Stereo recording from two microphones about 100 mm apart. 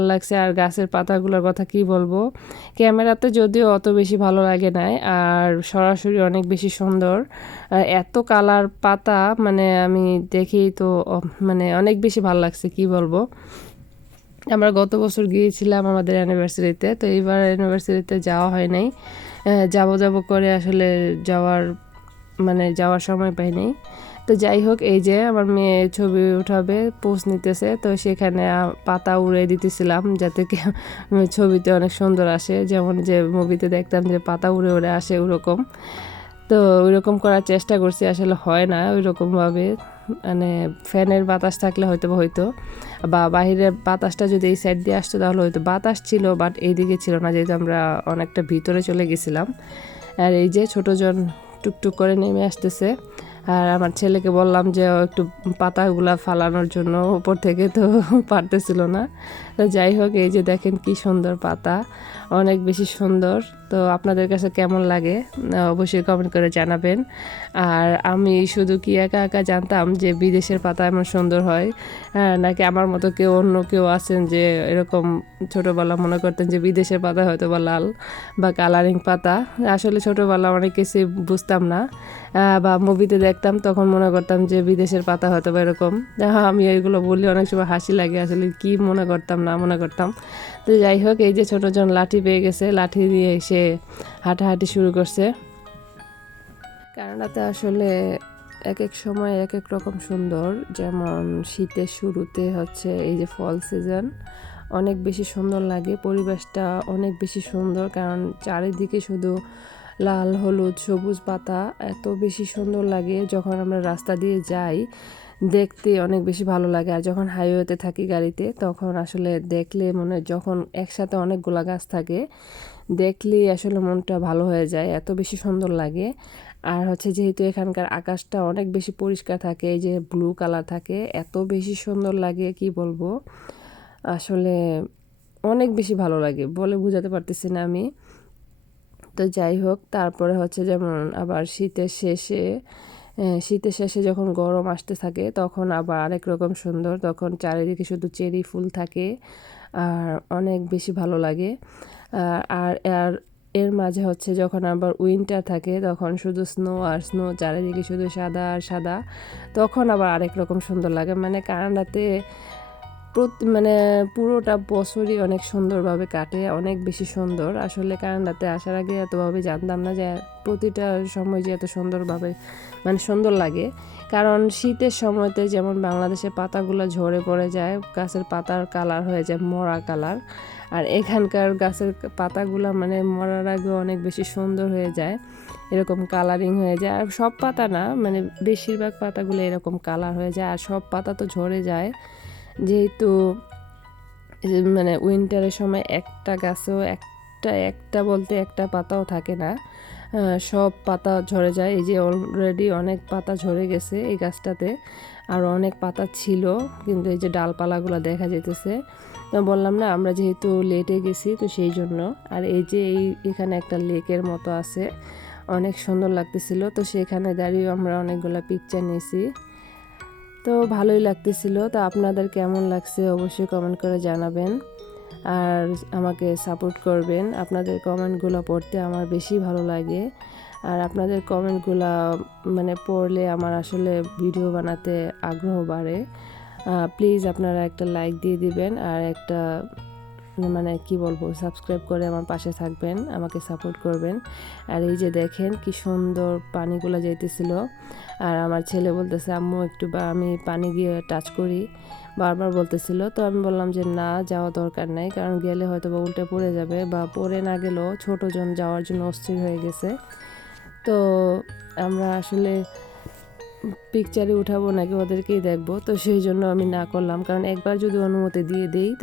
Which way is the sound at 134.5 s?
45° left (ahead or behind).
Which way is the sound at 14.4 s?
45° left (ahead or behind).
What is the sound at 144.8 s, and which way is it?
Speech, 50° left (ahead or behind).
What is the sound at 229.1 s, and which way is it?
Speech, 40° left (ahead or behind).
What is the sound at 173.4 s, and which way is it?
Speech, 40° left (ahead or behind).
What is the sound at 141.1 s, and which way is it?
Speech, 45° left (ahead or behind).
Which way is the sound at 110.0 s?
55° left (ahead or behind).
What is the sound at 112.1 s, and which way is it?
Speech, 50° left (ahead or behind).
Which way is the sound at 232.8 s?
45° left (ahead or behind).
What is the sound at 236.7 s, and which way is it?
Speech, 60° left (ahead or behind).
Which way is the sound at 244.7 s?
55° left (ahead or behind).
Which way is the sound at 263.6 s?
35° left (ahead or behind).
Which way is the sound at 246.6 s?
45° left (ahead or behind).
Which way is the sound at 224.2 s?
40° left (ahead or behind).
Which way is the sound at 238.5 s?
55° left (ahead or behind).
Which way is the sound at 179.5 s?
40° left (ahead or behind).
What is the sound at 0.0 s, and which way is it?
Speech, 35° left (ahead or behind).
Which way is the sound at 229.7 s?
45° left (ahead or behind).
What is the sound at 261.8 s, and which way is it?
Music, 55° left (ahead or behind).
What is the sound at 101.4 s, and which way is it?
Speech, 50° left (ahead or behind).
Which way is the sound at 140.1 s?
40° left (ahead or behind).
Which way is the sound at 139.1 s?
55° left (ahead or behind).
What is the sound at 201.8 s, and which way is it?
Speech, 50° left (ahead or behind).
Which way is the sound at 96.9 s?
60° left (ahead or behind).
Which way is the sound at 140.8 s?
30° left (ahead or behind).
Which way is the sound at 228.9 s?
30° left (ahead or behind).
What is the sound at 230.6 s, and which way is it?
Speech, 40° left (ahead or behind).